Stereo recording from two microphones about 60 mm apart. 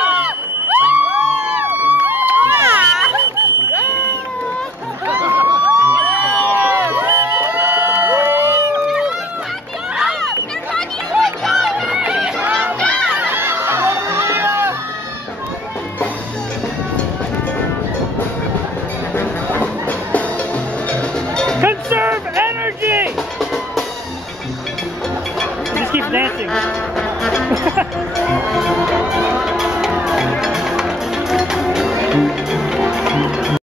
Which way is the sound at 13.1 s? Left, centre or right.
Right.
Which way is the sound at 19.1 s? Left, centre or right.
Left.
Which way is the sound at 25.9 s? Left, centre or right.
Right.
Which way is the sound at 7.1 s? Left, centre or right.
Right.